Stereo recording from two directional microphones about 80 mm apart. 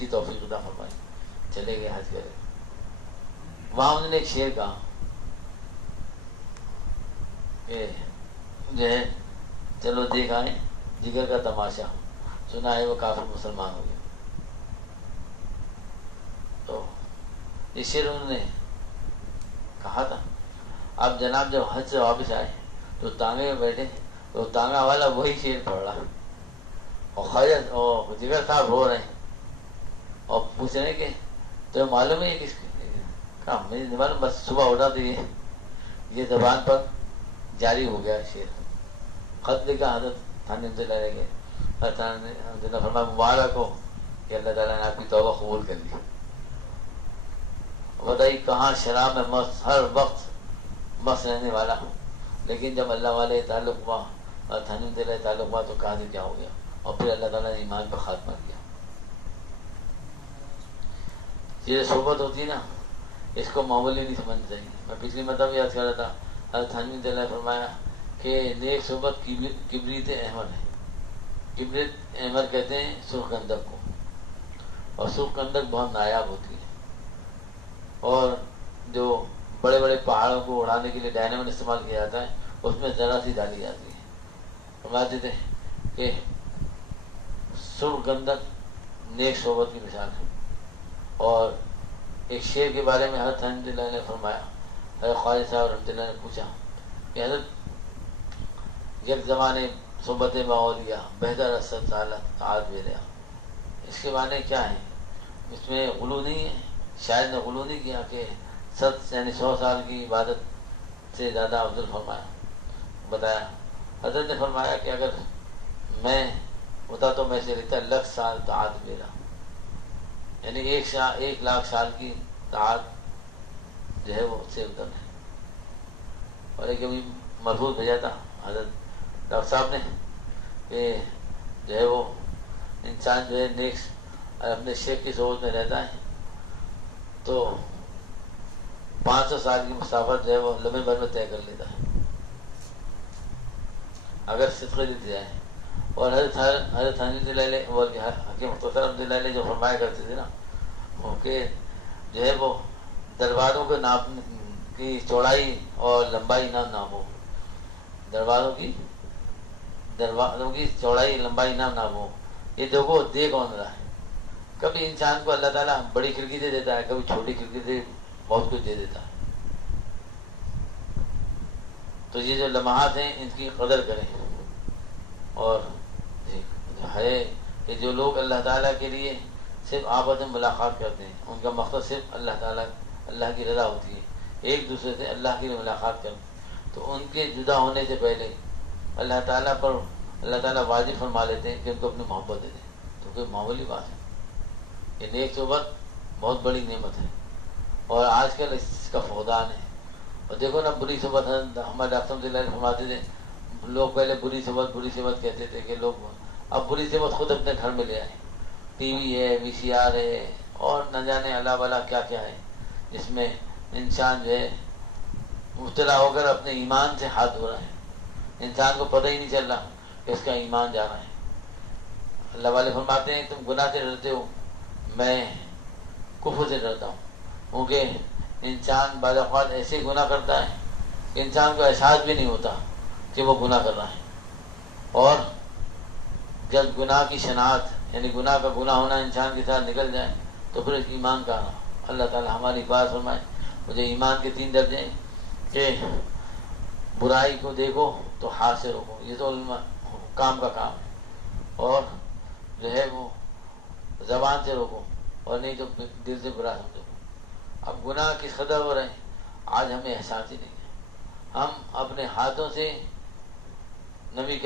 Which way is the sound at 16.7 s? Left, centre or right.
Right.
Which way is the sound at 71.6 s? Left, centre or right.
Right.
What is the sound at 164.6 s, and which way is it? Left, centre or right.
A man's voice, right.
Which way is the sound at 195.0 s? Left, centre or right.
Right.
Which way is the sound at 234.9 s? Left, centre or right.
Right.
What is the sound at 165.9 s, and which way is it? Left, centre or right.
A man's voice, right.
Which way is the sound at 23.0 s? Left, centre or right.
Right.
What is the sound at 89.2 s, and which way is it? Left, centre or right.
A man's voice, right.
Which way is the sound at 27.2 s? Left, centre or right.
Right.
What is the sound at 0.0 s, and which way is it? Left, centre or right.
A man's voice, right.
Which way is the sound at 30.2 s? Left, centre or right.
Right.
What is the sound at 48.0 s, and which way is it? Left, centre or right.
A man's voice, right.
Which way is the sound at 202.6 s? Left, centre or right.
Right.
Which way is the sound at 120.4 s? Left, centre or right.
Right.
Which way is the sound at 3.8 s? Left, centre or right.
Right.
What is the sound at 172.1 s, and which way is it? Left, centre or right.
A man's voice, right.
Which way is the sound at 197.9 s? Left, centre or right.
Right.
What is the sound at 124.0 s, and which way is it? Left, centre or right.
Speech, right.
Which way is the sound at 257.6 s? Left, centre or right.
Right.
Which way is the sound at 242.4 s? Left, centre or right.
Right.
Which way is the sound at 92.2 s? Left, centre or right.
Right.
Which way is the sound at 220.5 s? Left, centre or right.
Right.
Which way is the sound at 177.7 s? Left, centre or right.
Right.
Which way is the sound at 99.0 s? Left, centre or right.
Right.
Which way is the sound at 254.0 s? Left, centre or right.
Right.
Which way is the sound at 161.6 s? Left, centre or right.
Right.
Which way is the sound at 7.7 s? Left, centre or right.
Right.